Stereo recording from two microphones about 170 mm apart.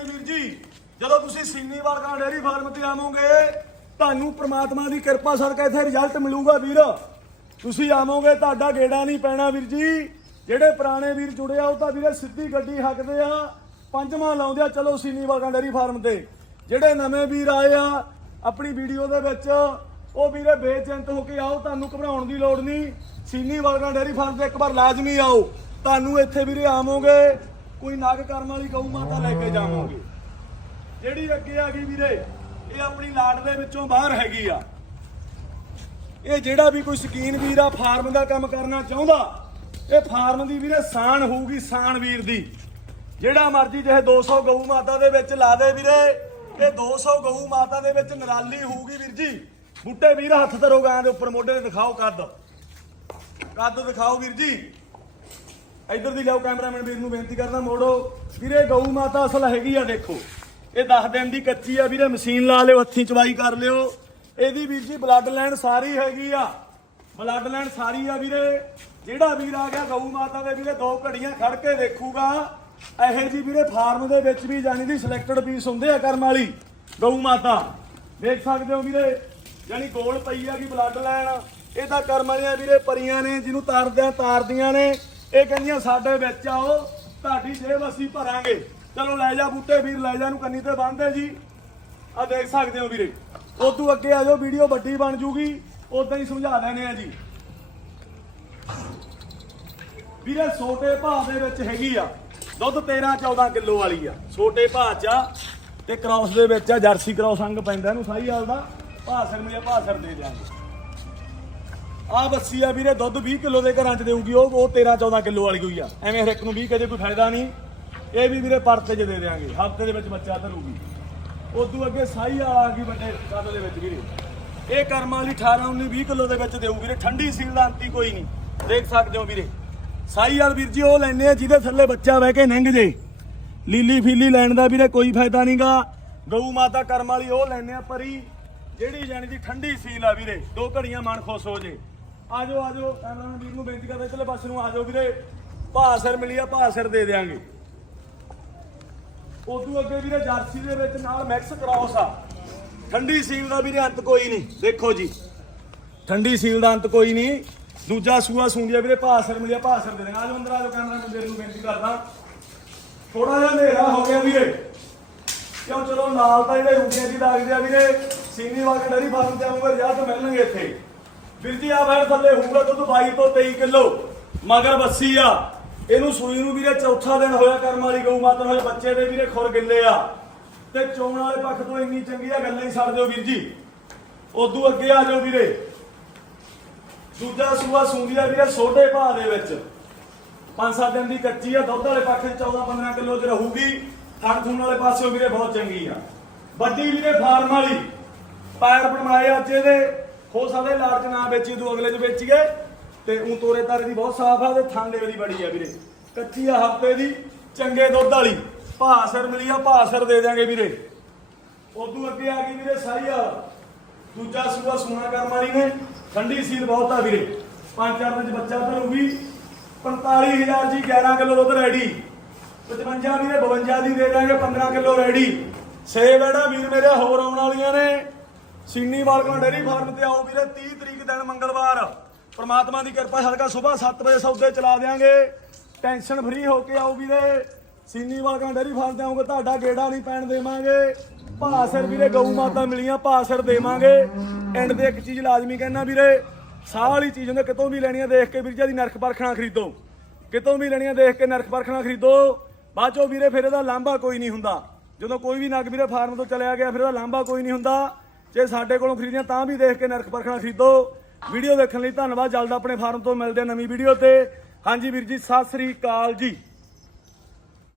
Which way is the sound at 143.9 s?
35° right (ahead or behind).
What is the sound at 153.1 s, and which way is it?
A man's voice, 20° right (ahead or behind).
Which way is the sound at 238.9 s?
35° left (ahead or behind).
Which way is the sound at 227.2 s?
45° right (ahead or behind).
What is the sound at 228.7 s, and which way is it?
Speech, 35° left (ahead or behind).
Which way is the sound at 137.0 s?
20° right (ahead or behind).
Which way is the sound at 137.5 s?
5° right (ahead or behind).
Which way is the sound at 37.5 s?
50° right (ahead or behind).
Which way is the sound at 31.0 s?
60° right (ahead or behind).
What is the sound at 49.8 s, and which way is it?
A man's voice, 65° right (ahead or behind).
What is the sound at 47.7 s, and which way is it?
A man's voice, 50° right (ahead or behind).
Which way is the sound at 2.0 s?
5° right (ahead or behind).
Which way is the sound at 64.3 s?
30° left (ahead or behind).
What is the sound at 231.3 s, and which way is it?
A man's voice, centre (ahead or behind).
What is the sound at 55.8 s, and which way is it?
A man's voice, 40° left (ahead or behind).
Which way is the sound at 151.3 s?
25° right (ahead or behind).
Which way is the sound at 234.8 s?
5° left (ahead or behind).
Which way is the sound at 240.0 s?
30° left (ahead or behind).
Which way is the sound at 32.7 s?
40° right (ahead or behind).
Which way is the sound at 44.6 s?
65° right (ahead or behind).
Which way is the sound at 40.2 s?
50° right (ahead or behind).